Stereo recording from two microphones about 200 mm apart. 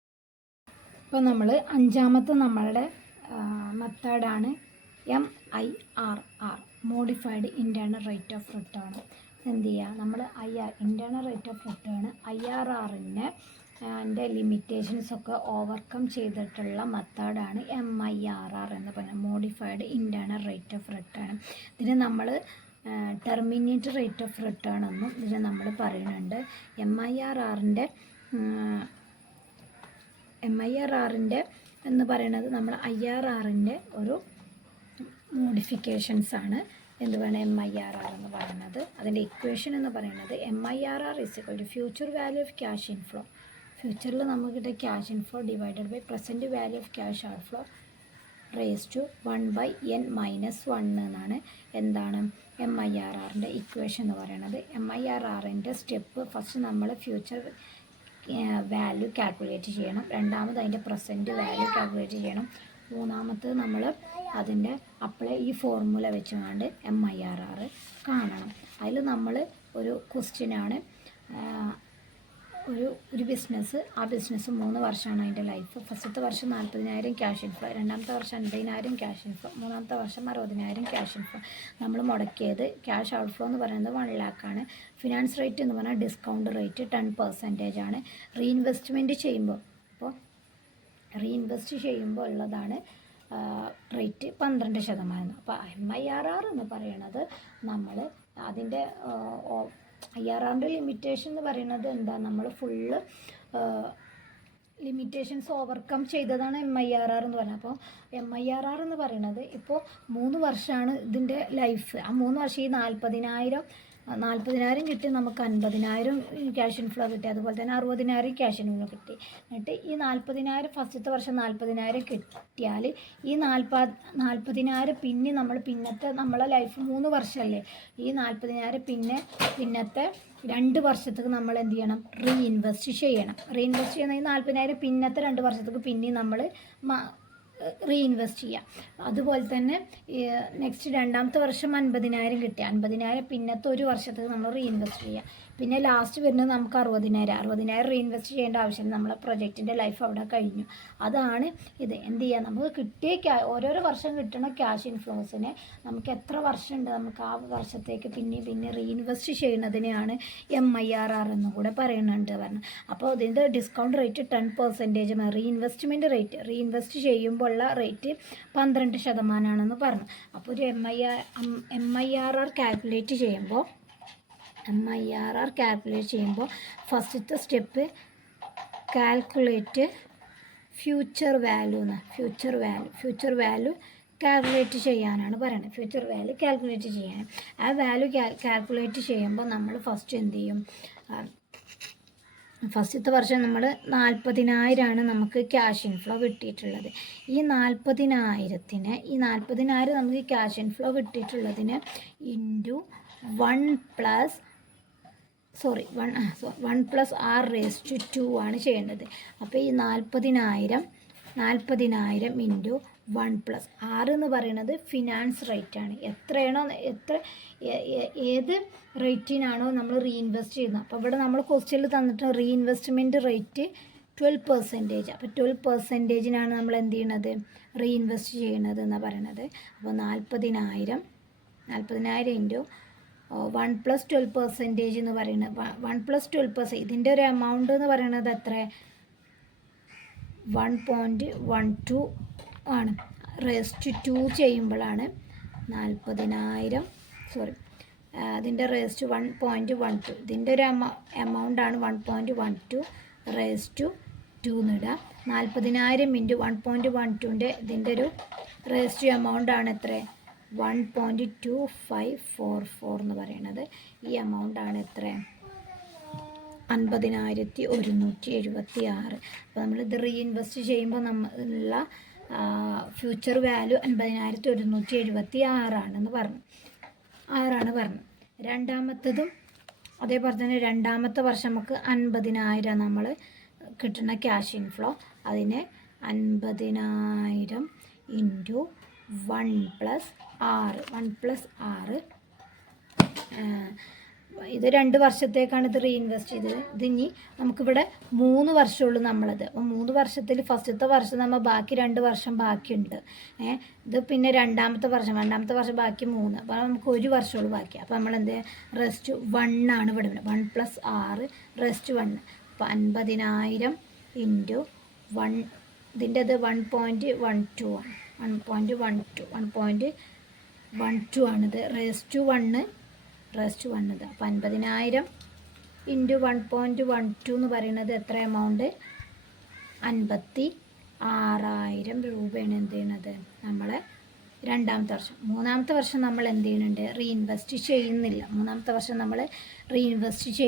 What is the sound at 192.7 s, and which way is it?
A woman's voice, 45° right (ahead or behind).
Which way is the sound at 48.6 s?
45° right (ahead or behind).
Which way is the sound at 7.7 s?
45° right (ahead or behind).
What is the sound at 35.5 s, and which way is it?
Speech, 40° right (ahead or behind).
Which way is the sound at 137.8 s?
45° right (ahead or behind).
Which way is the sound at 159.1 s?
40° right (ahead or behind).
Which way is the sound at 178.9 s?
50° right (ahead or behind).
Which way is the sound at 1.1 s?
45° right (ahead or behind).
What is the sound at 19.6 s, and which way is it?
A woman's voice, 45° right (ahead or behind).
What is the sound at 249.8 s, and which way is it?
A woman's voice, 45° right (ahead or behind).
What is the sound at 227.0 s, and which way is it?
A woman's voice, 45° right (ahead or behind).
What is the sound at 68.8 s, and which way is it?
Speech, 45° right (ahead or behind).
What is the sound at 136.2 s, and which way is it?
A woman's voice, 45° right (ahead or behind).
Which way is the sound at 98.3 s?
40° right (ahead or behind).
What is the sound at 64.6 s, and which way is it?
A woman's voice, 45° right (ahead or behind).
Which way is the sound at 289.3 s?
45° right (ahead or behind).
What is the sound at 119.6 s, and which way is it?
Speech, 40° right (ahead or behind).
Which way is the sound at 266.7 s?
45° right (ahead or behind).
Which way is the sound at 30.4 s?
50° right (ahead or behind).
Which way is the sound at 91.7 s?
45° right (ahead or behind).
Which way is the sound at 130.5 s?
45° right (ahead or behind).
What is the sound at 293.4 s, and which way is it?
Speech, 45° right (ahead or behind).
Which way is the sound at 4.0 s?
45° right (ahead or behind).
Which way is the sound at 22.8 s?
45° right (ahead or behind).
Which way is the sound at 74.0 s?
45° right (ahead or behind).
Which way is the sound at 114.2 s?
45° right (ahead or behind).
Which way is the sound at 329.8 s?
45° right (ahead or behind).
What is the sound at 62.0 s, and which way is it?
A woman's voice, 50° right (ahead or behind).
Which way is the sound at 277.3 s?
45° right (ahead or behind).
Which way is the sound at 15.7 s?
40° right (ahead or behind).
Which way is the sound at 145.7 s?
45° right (ahead or behind).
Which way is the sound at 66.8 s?
50° right (ahead or behind).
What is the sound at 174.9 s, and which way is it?
A woman's voice, 45° right (ahead or behind).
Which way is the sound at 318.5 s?
50° right (ahead or behind).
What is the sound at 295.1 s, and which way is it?
A woman's voice, 40° right (ahead or behind).